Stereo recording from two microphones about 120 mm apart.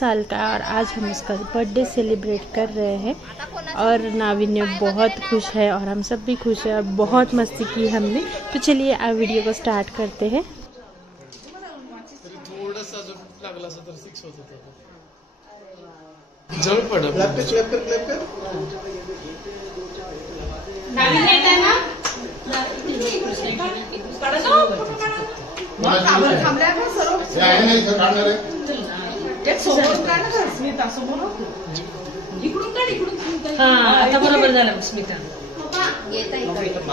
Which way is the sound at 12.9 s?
65° left (ahead or behind).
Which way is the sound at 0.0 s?
5° right (ahead or behind).